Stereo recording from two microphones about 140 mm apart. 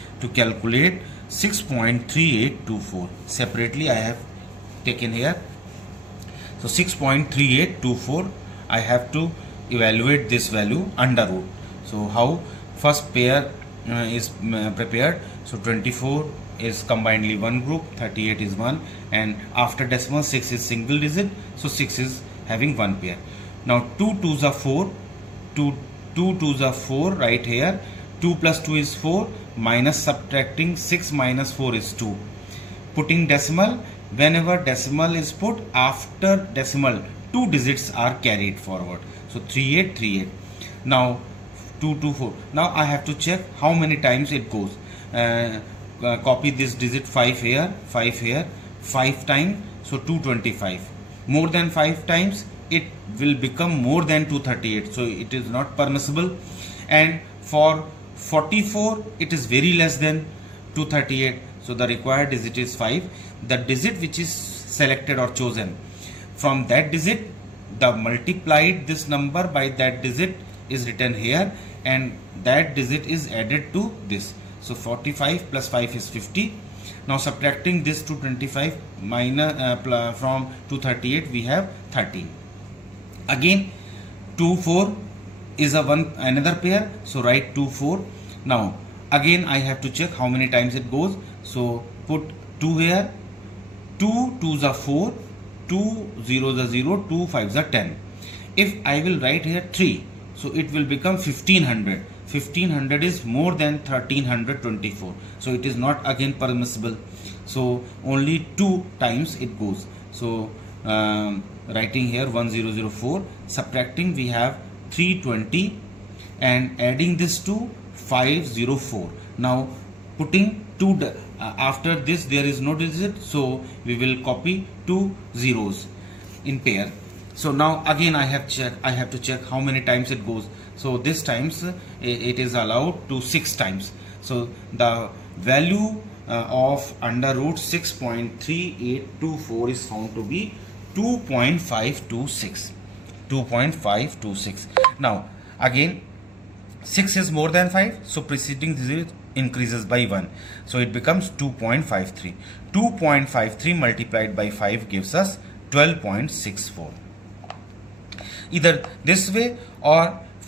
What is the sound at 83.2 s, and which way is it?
Speech, 45° left (ahead or behind).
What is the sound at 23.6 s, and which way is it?
A man's voice, 45° left (ahead or behind).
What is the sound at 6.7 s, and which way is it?
A man's voice, 45° left (ahead or behind).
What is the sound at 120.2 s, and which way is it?
A man's voice, 50° left (ahead or behind).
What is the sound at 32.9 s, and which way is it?
A man's voice, 45° left (ahead or behind).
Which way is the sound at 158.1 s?
35° left (ahead or behind).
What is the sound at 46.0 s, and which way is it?
Speech, 50° left (ahead or behind).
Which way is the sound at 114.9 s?
50° left (ahead or behind).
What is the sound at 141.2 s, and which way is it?
Speech, 60° left (ahead or behind).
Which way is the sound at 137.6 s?
50° left (ahead or behind).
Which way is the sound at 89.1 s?
50° left (ahead or behind).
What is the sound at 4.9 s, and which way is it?
A man's voice, 45° left (ahead or behind).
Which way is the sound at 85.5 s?
45° left (ahead or behind).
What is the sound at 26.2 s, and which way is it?
A man's voice, 45° left (ahead or behind).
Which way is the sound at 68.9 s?
50° left (ahead or behind).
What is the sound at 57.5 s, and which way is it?
Speech, 45° left (ahead or behind).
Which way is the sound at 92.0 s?
45° left (ahead or behind).